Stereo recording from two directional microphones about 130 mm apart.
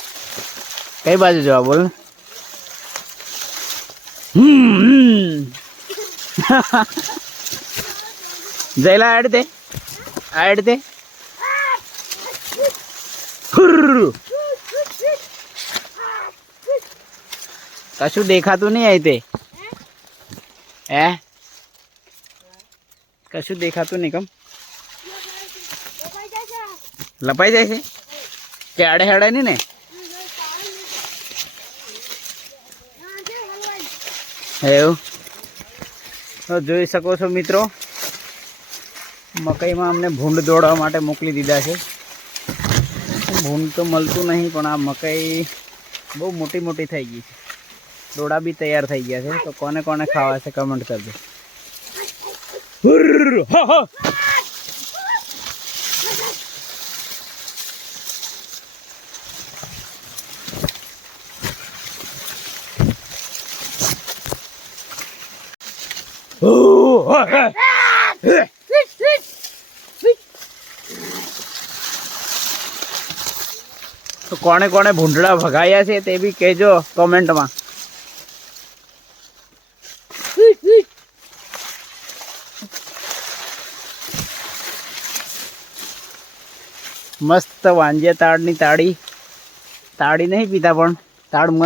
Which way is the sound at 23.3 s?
15° left (ahead or behind).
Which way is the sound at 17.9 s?
Centre (ahead or behind).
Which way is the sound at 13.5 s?
25° right (ahead or behind).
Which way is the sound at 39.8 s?
20° left (ahead or behind).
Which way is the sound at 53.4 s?
75° left (ahead or behind).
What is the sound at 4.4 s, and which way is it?
Speech, 45° right (ahead or behind).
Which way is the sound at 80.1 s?
20° left (ahead or behind).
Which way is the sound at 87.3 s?
Centre (ahead or behind).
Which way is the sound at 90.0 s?
5° right (ahead or behind).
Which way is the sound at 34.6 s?
20° left (ahead or behind).